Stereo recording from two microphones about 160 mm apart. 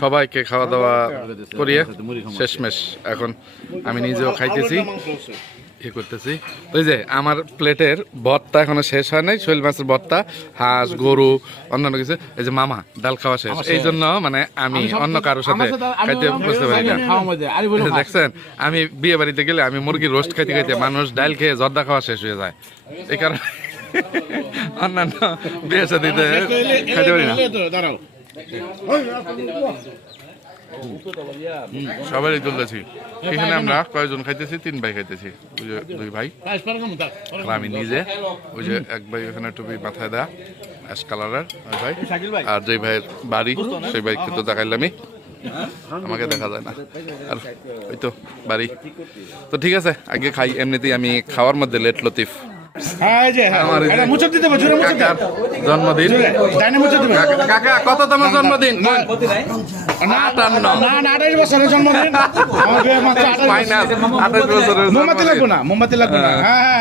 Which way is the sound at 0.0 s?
Centre (ahead or behind).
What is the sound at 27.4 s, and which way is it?
Speech, 90° right.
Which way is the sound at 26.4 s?
70° right (ahead or behind).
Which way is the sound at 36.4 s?
85° right.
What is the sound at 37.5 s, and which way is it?
A man's voice, centre (ahead or behind).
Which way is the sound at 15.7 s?
35° right (ahead or behind).